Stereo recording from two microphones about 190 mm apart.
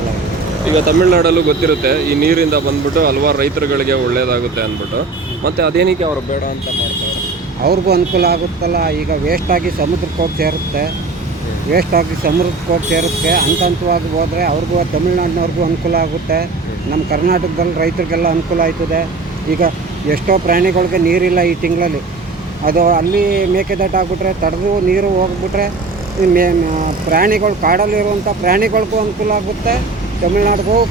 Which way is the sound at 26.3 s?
50° right (ahead or behind).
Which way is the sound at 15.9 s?
55° right (ahead or behind).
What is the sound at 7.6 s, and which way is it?
Speech, 55° right (ahead or behind).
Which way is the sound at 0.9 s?
55° right (ahead or behind).